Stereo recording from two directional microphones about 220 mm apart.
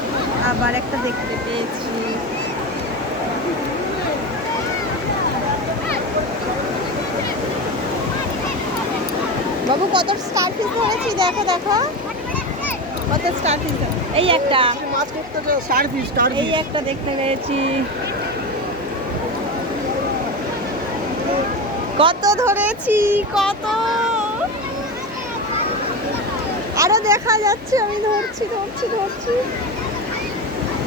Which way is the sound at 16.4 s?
20° right (ahead or behind).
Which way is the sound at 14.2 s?
25° right (ahead or behind).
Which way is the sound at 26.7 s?
15° right (ahead or behind).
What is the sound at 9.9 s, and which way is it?
A child's voice, 20° right (ahead or behind).